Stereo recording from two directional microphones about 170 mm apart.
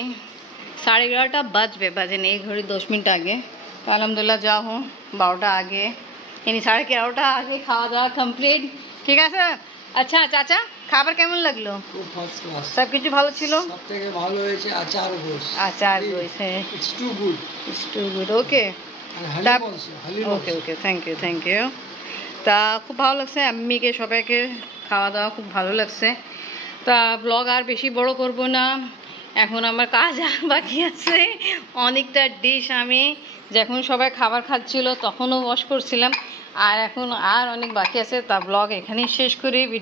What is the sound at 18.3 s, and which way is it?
Speech, 20° left (ahead or behind).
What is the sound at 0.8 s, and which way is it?
A woman's voice, 30° left (ahead or behind).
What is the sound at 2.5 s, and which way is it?
Speech, 40° left (ahead or behind).